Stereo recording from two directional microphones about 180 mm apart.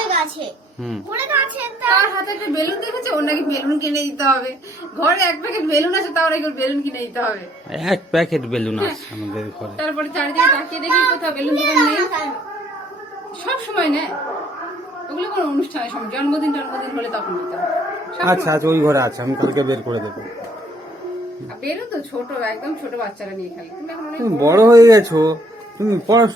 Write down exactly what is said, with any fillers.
গেছে পড়ে গেছে তার হাতে একটা বেলুন দেখেছে ওর নাকি বেলুন কিনে দিতে হবে ঘরে এক প্যাকেট বেলুন আছে তাও নাকি বেলুন কিনে দিতে হবে এক প্যাকেট বেলুন আছে আমাদের ঘরে তারপরে চারিদিকে তাকিয়ে দেখি কোথাও বেলুন দোকান নেই সব সময় নেয় ওগুলো কোন অনুষ্ঠানে সময় জন্মদিন জন্মদিন হলে তখন দিতে হবে আচ্ছা আচ্ছা ওই ঘরে আছে আমি কালকে বের করে দেবো বেলুন তো ছোট একদম ছোট বাচ্চারা নিয়ে খেলে তুমি বড় হয়ে গেছো তুমি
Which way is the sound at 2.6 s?
15° left (ahead or behind).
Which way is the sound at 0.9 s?
10° right (ahead or behind).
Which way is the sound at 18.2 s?
15° right (ahead or behind).